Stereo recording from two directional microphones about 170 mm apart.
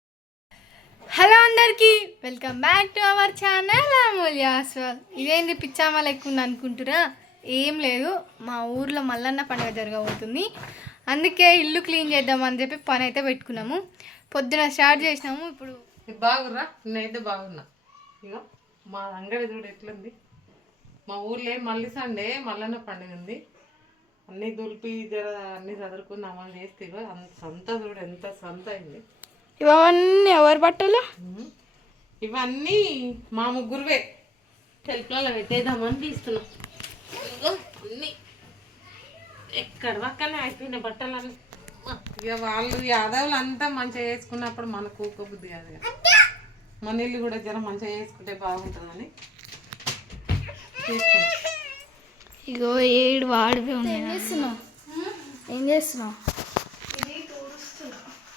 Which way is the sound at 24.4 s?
15° right (ahead or behind).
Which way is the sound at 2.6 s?
Centre (ahead or behind).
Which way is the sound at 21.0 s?
45° right (ahead or behind).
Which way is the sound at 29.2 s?
5° right (ahead or behind).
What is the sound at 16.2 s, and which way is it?
Speech, 15° right (ahead or behind).